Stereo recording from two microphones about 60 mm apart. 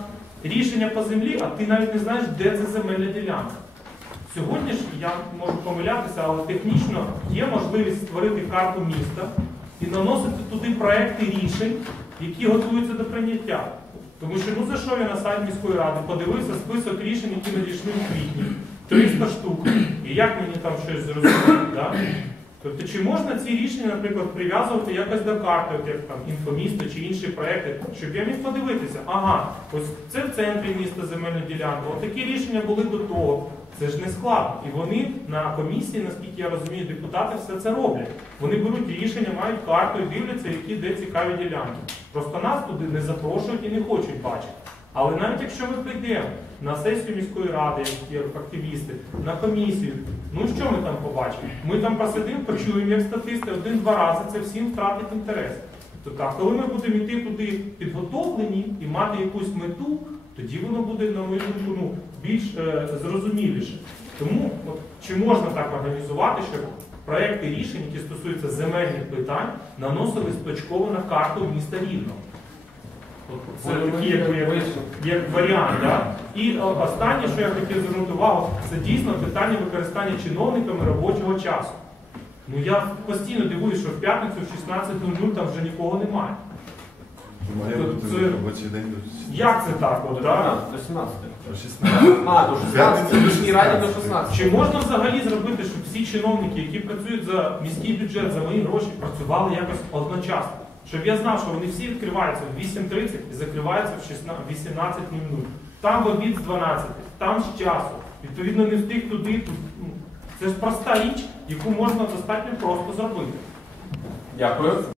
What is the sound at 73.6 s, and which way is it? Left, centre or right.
Speech, centre.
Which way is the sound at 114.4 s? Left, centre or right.
Left.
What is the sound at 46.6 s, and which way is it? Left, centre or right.
A man's voice, centre.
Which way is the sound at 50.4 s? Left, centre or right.
Centre.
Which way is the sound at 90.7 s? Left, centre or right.
Left.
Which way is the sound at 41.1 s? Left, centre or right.
Centre.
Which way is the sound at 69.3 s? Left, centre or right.
Centre.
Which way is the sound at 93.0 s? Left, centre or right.
Left.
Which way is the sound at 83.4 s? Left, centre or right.
Centre.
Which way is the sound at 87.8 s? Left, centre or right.
Centre.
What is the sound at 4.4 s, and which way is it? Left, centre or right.
Speech, centre.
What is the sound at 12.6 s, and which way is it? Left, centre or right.
Speech, centre.